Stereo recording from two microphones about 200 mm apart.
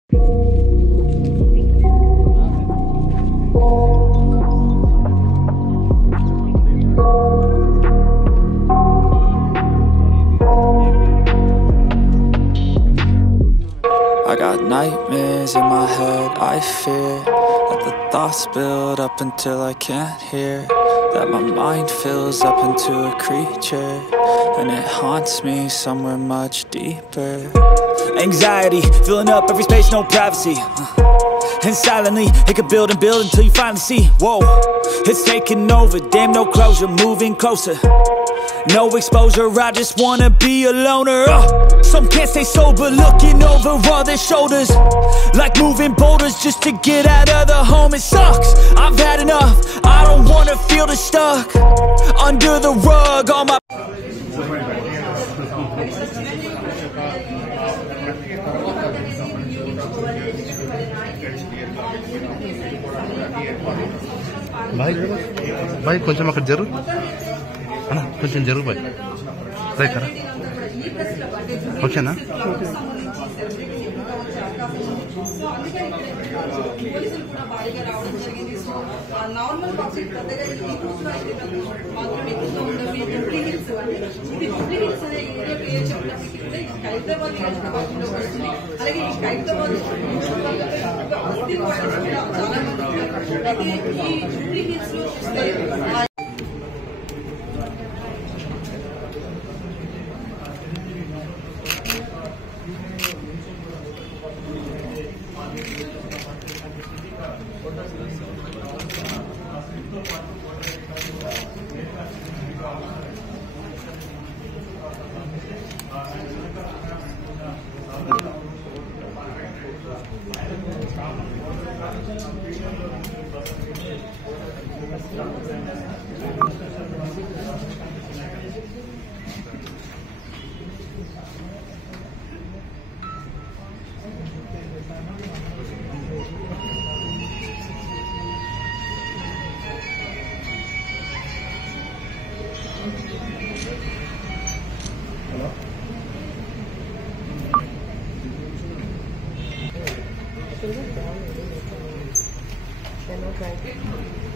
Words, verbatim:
I got nightmares in my head, I fear that the thoughts build up until I can't hear, that my mind fills up into a creature, and it haunts me somewhere much deeper. Anxiety, filling up every space, no privacy, and silently, it can build and build until you finally see, whoa, it's taking over, damn no closure, moving closer. No exposure, I just wanna be a loner. uh, Some can't stay sober, looking over all their shoulders, like moving boulders just to get out of the home. It sucks, I've had enough, I don't wanna feel the stuck under the rug, all my... Baik, baik కొంచెం అక్కడ జరు అన్న కొంచెం జరుగు bye right రా ఓకేనా normal public పెద్దగా ఈ గ్రూప్ లో అయితే మాత్రం ఎక్కువగా ఉండదు ఎంట్రీ హిల్స్ అంటే ఇది ఎంట్రీ హిల్స్ అనే ఏరియా పేరు చెప్పడానికి కూడా ఈ హైదరాబాద్ నియోజకవర్గంలో వస్తుంది. అలాగే ఈ హైదరాబాద్ ఆస్తి చాలా మంది అయితే ఈ ఎంట్రీ హిల్స్ లో చూస్తే They're not right.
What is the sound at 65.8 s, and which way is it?
A man's voice, 25° left (ahead or behind).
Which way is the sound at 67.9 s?
30° left (ahead or behind).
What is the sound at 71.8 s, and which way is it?
Speech, 5° right (ahead or behind).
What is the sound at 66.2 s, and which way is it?
A man's voice, 25° left (ahead or behind).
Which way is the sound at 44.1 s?
Centre (ahead or behind).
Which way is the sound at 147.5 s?
5° right (ahead or behind).